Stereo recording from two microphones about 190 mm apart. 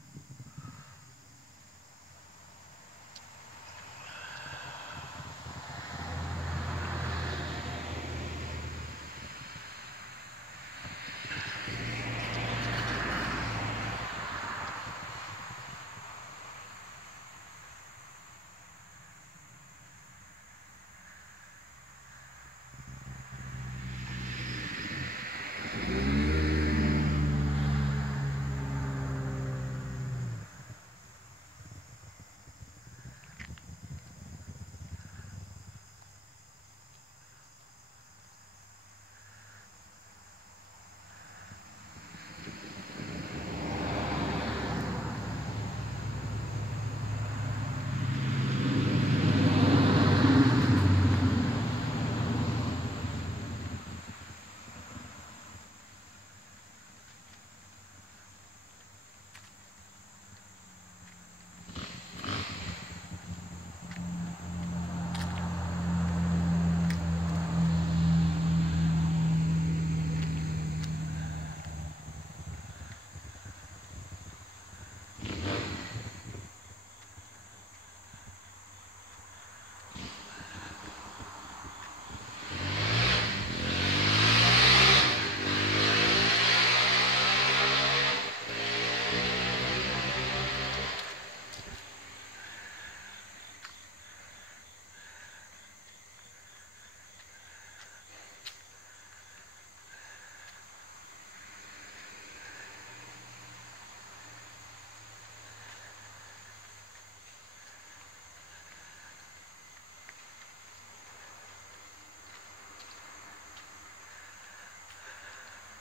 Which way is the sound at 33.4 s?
Centre (ahead or behind).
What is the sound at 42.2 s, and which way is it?
Vehicle, 55° right (ahead or behind).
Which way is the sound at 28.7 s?
5° right (ahead or behind).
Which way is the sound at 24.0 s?
40° right (ahead or behind).